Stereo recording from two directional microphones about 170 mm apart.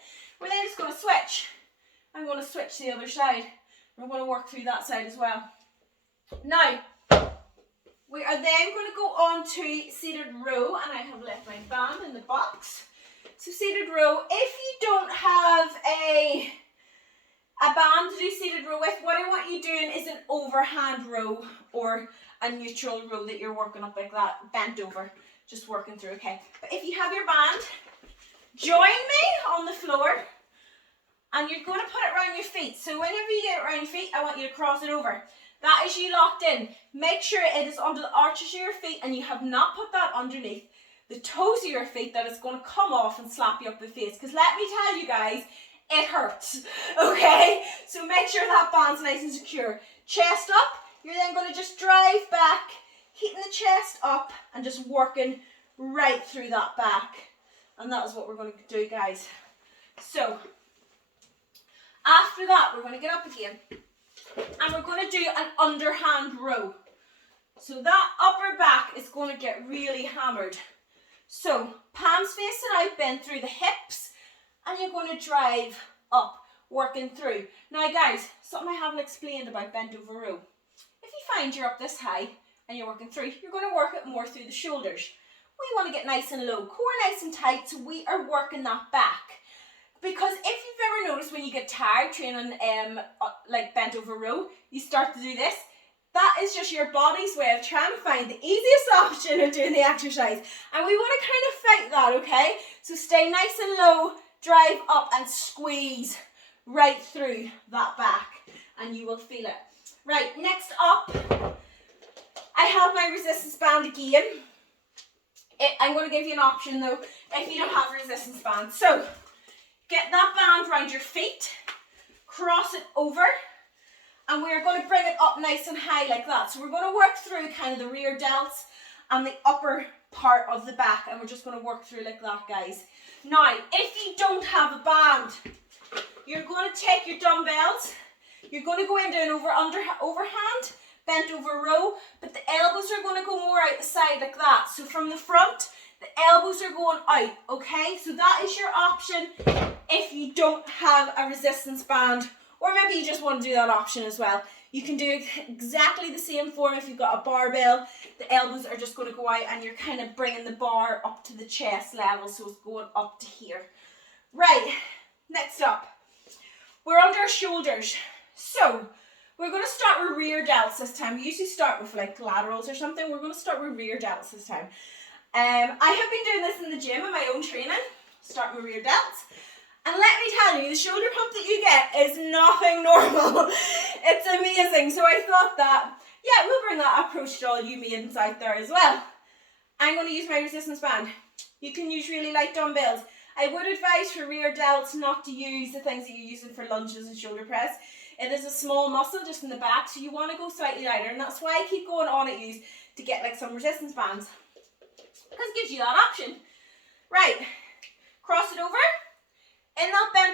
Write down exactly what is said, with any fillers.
We're then just going to switch. I'm going to switch to the other side. We're going to work through that side as well. Now, we are then going to go on to seated row, and I have left my band in the box. So seated row, if you don't have a, a band to do seated row with, what I want you doing is an overhand row or a neutral row that you're working up like that, bent over, just working through, okay. But if you have your band, join me on the floor, and you're going to put it around your feet. So whenever you get it around your feet, I want you to cross it over. That is you locked in. Make sure it is under the arches of your feet and you have not put that underneath the toes of your feet, that is going to come off and slap you up the face. Because let me tell you guys, it hurts. Okay? So make sure that band's nice and secure. Chest up. You're then going to just drive back, keeping the chest up and just working right through that back. And that is what we're going to do, guys. So, after that, we're going to get up again. And we're going to do an underhand row. So that upper back is going to get really hammered. So palms facing out, bend through the hips, and you're going to drive up, working through. Now guys, something I haven't explained about bent over row. If you find you're up this high and you're working through, you're going to work it more through the shoulders. We want to get nice and low, core nice and tight, so we are working that back. Because if you've ever noticed when you get tired training um, like bent over row, you start to do this. That is just your body's way of trying to find the easiest option in doing the exercise. And we want to kind of fight that, okay? So stay nice and low, drive up and squeeze right through that back. And you will feel it. Right, next up, I have my resistance band again. It, I'm going to give you an option though, if you don't have a resistance band. So, get that band around your feet, cross it over, and we're going to bring it up nice and high like that. So we're going to work through kind of the rear delts and the upper part of the back, and we're just going to work through like that, guys. Now, if you don't have a band, you're going to take your dumbbells, you're going to go into an over, under, overhand, bent over row, but the elbows are going to go more out the side like that. So from the front, the elbows are going out, okay? So that is your option if you don't have a resistance band, or maybe you just want to do that option as well. You can do exactly the same form if you've got a barbell. The elbows are just going to go out and you're kind of bringing the bar up to the chest level, so it's going up to here. Right, next up, we're under our shoulders. So, we're going to start with rear delts this time. We usually start with like laterals or something. We're going to start with rear delts this time. Um, I have been doing this in the gym in my own training, starting with rear delts. And let me tell you, the shoulder pump that you get is nothing normal. It's amazing. So I thought that, yeah, we'll bring that approach to all you maidens out there as well. I'm going to use my resistance band. You can use really light dumbbells. I would advise for rear delts not to use the things that you're using for lunges and shoulder press. It is a small muscle just in the back, so you want to go slightly lighter. And that's why I keep going on at you to get like some resistance bands. Because it gives you that option. Right, cross it over. In that bend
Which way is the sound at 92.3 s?
10° left (ahead or behind).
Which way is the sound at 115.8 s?
15° left (ahead or behind).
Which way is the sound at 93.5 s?
10° left (ahead or behind).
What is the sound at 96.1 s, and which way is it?
A woman's voice, 15° left (ahead or behind).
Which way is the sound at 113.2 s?
15° left (ahead or behind).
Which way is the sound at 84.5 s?
15° left (ahead or behind).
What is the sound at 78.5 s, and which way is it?
A woman's voice, 20° left (ahead or behind).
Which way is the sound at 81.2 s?
15° left (ahead or behind).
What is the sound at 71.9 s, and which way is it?
A woman's voice, 15° left (ahead or behind).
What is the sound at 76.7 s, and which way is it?
Speech, centre (ahead or behind).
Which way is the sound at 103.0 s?
10° left (ahead or behind).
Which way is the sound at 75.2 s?
5° left (ahead or behind).